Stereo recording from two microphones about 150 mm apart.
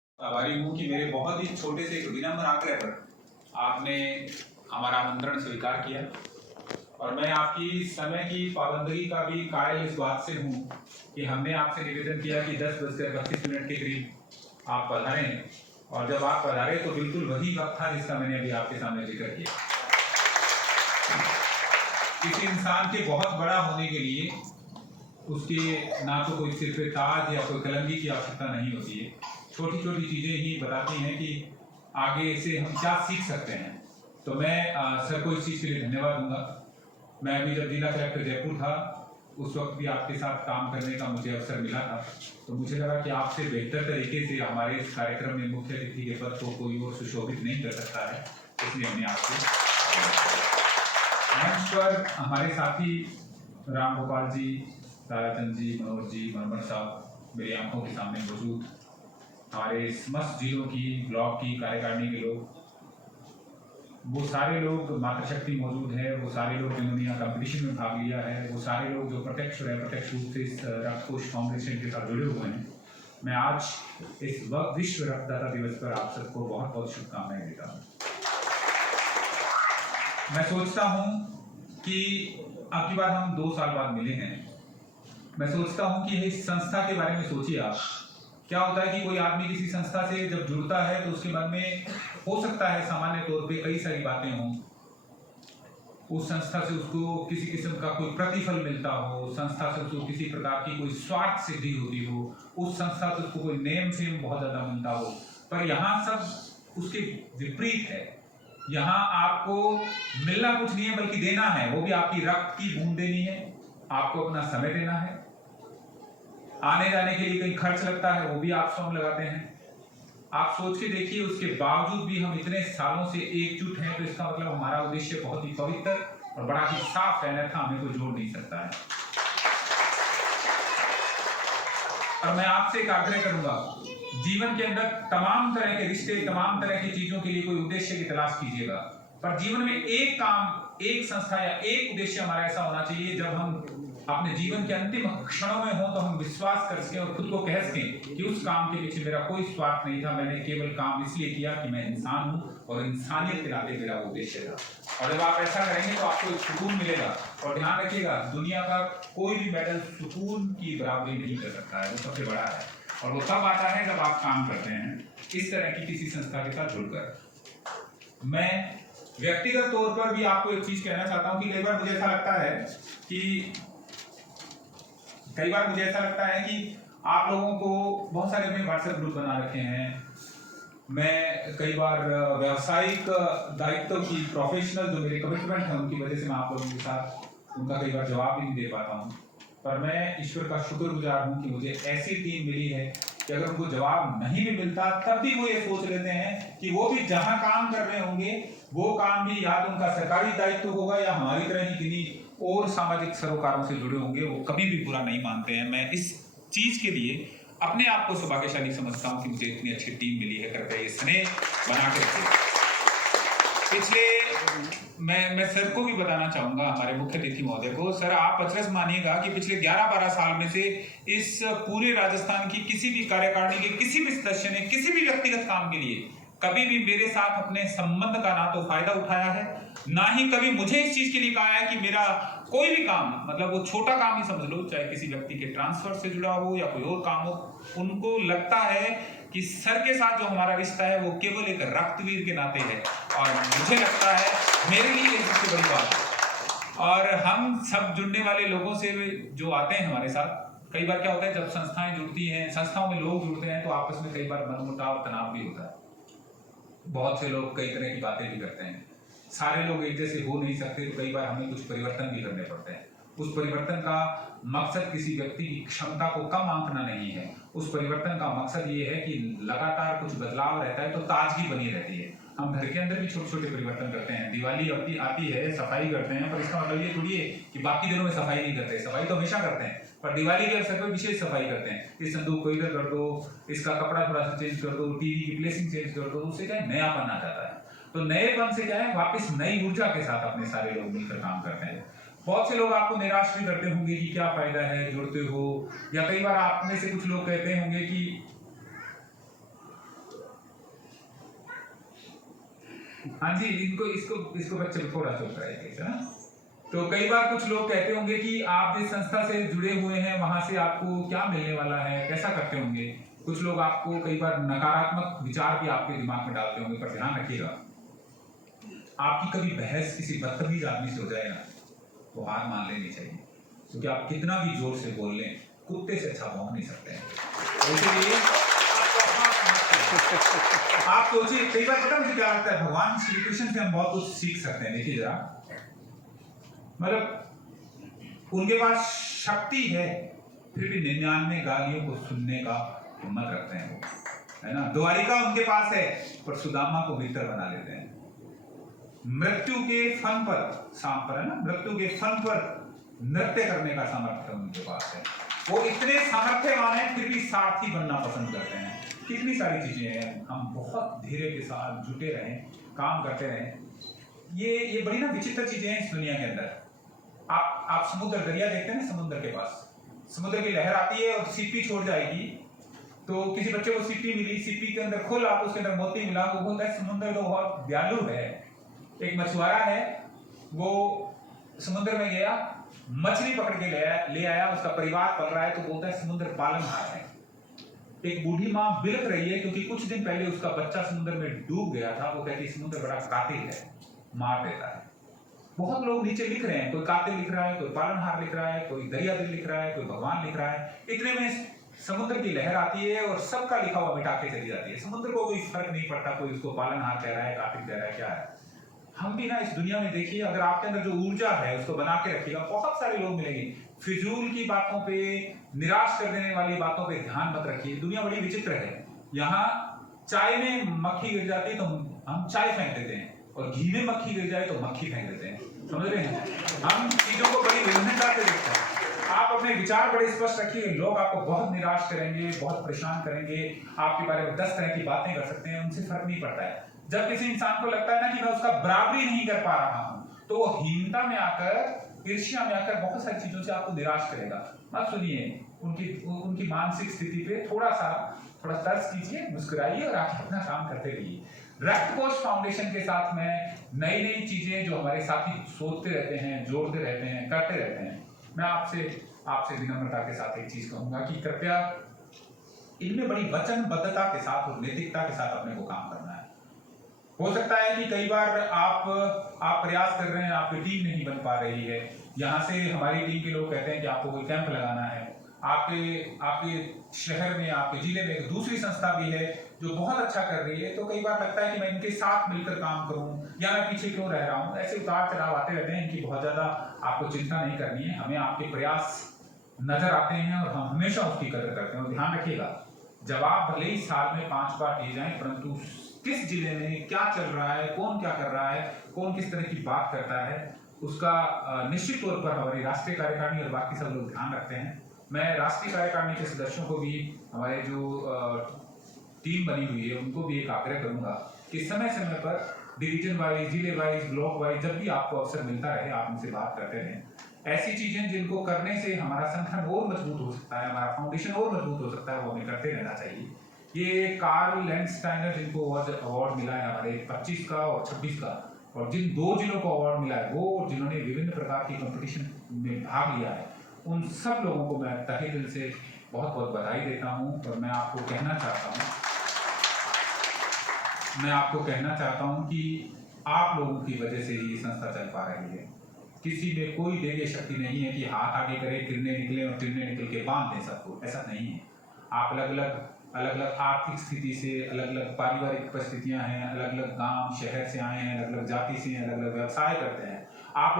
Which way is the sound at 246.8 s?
50° right (ahead or behind).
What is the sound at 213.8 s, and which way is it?
A man's voice, 65° right (ahead or behind).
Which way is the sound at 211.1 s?
70° right (ahead or behind).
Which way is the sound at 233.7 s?
50° right (ahead or behind).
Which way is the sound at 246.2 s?
45° right (ahead or behind).